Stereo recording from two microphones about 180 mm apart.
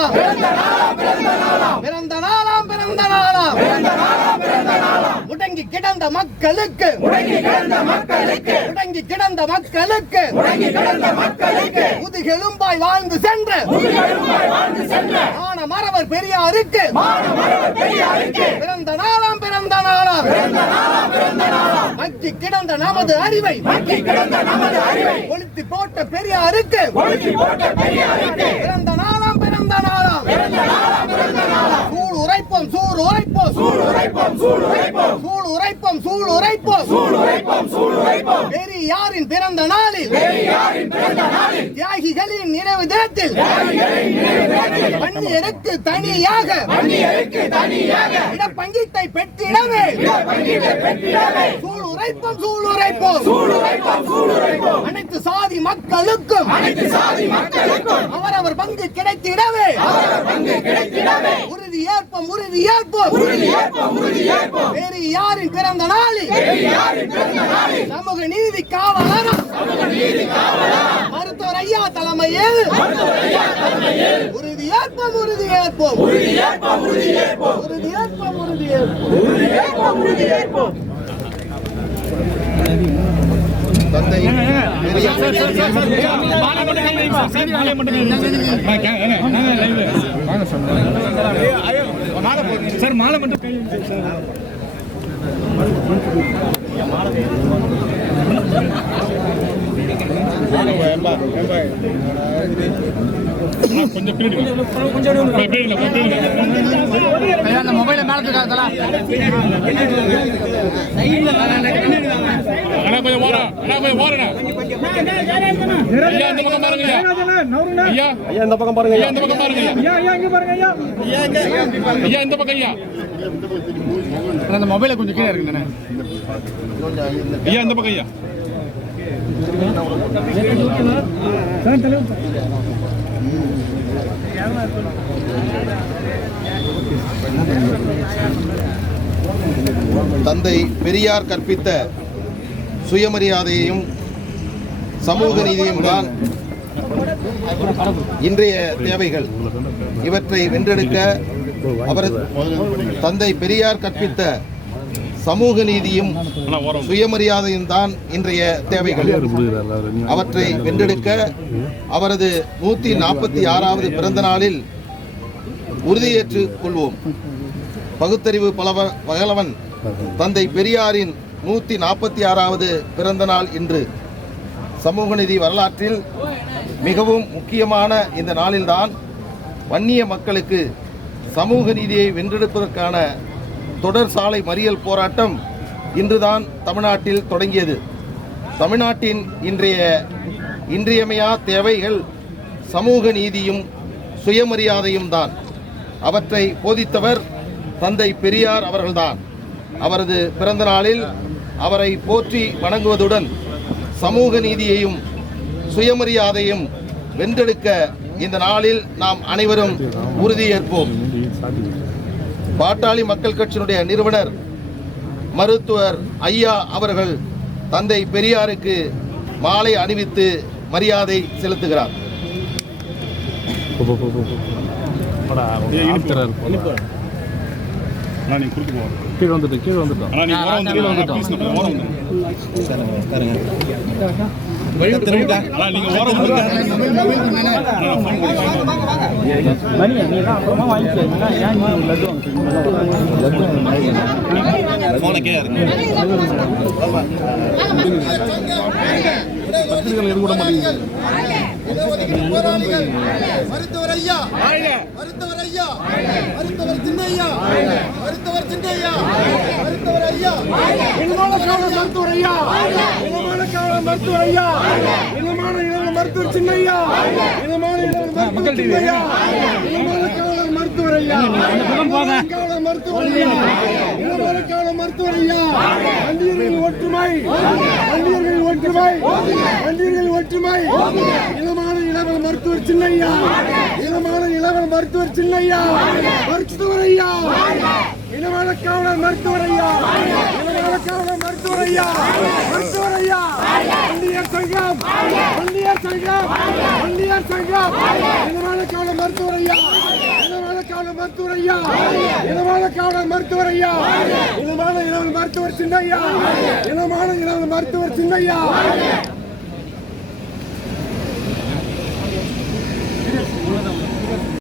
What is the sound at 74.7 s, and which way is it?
Speech, centre (ahead or behind).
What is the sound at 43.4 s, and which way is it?
Speech, 15° right (ahead or behind).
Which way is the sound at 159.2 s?
35° left (ahead or behind).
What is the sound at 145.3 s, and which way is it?
A man's voice, 5° left (ahead or behind).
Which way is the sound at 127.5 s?
60° right (ahead or behind).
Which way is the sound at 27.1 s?
10° right (ahead or behind).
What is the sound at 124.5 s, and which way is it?
A man's voice, 35° right (ahead or behind).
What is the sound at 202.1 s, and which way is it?
Speech, 10° left (ahead or behind).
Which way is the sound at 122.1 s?
60° right (ahead or behind).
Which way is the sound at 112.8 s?
50° right (ahead or behind).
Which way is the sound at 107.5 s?
25° right (ahead or behind).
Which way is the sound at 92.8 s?
50° right (ahead or behind).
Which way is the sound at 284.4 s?
20° left (ahead or behind).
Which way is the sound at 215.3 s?
5° left (ahead or behind).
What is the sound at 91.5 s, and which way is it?
Speech, 40° right (ahead or behind).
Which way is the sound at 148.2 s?
10° left (ahead or behind).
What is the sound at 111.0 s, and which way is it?
Speech, 75° right (ahead or behind).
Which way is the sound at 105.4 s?
45° right (ahead or behind).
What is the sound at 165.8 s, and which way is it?
Speech, centre (ahead or behind).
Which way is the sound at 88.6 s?
45° right (ahead or behind).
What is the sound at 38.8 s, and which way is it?
Speech, 5° left (ahead or behind).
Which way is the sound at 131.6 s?
80° right.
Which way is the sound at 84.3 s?
20° right (ahead or behind).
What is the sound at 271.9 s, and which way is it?
A man's voice, centre (ahead or behind).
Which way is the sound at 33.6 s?
15° right (ahead or behind).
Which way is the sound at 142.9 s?
5° left (ahead or behind).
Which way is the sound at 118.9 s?
60° right (ahead or behind).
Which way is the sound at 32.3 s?
5° left (ahead or behind).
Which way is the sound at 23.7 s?
15° right (ahead or behind).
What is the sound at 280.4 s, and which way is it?
Speech, 25° left (ahead or behind).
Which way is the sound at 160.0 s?
Centre (ahead or behind).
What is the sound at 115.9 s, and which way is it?
A man's voice, 65° right (ahead or behind).